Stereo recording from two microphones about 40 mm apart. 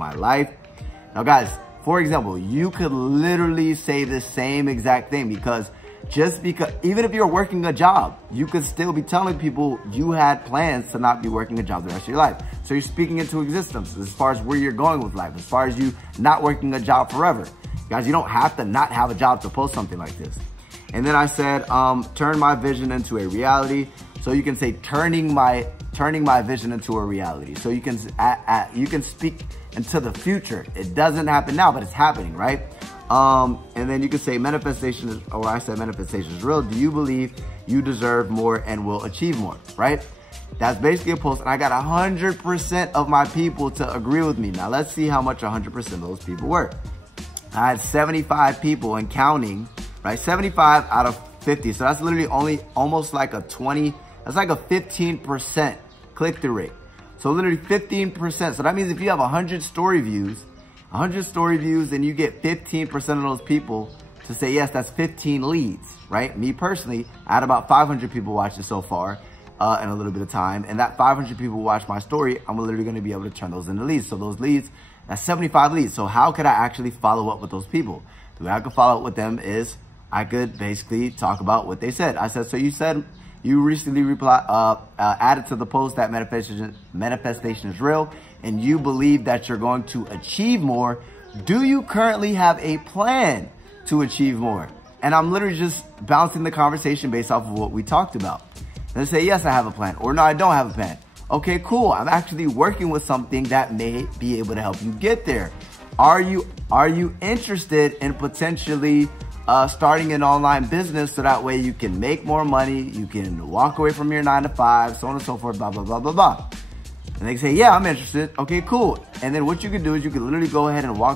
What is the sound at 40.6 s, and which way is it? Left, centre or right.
A man's voice, centre.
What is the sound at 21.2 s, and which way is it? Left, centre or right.
A man's voice, right.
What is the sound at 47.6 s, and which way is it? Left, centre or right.
A man's voice, right.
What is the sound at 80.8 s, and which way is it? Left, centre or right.
Speech, right.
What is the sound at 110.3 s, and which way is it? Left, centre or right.
Speech, right.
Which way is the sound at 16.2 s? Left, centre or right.
Right.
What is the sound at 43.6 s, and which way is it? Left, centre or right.
A man's voice, right.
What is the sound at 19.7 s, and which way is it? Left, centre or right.
Speech, centre.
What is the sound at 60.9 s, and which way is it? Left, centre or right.
Speech, right.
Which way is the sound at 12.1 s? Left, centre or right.
Right.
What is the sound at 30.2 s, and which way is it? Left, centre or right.
Speech, right.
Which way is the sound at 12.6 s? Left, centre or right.
Right.